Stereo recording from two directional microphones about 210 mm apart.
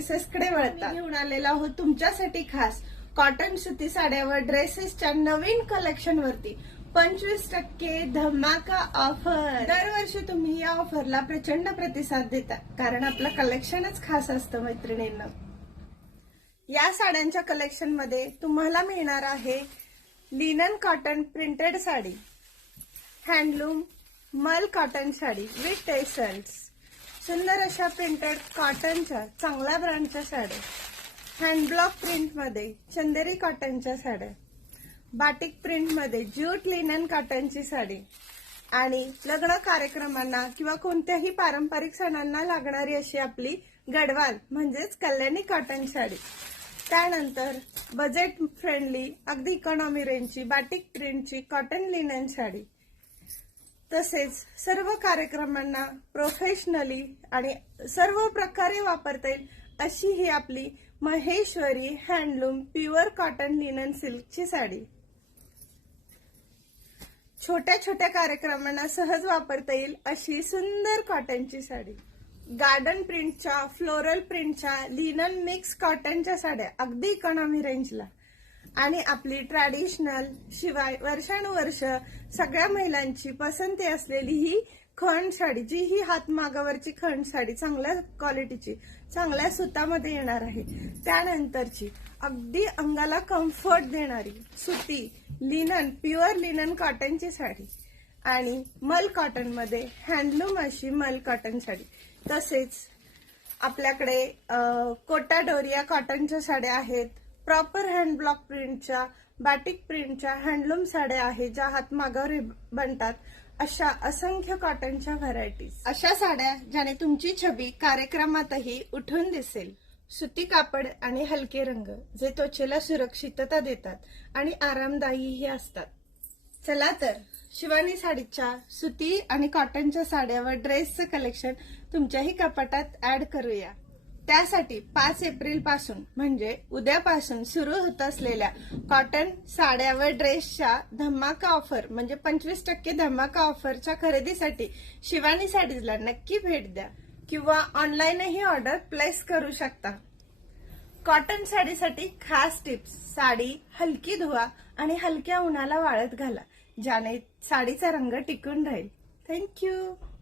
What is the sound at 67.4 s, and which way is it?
A woman's voice, 15° left (ahead or behind).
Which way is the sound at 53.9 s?
10° left (ahead or behind).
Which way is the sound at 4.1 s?
15° left (ahead or behind).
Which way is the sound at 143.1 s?
15° left (ahead or behind).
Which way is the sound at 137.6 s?
15° left (ahead or behind).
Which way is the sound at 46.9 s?
15° left (ahead or behind).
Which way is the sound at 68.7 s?
10° left (ahead or behind).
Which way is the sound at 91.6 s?
10° left (ahead or behind).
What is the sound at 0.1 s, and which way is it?
A woman's voice, 15° left (ahead or behind).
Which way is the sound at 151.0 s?
5° left (ahead or behind).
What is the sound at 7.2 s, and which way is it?
A woman's voice, 15° left (ahead or behind).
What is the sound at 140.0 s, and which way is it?
A woman's voice, 15° left (ahead or behind).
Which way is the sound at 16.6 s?
10° left (ahead or behind).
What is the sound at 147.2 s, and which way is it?
A woman's voice, 10° left (ahead or behind).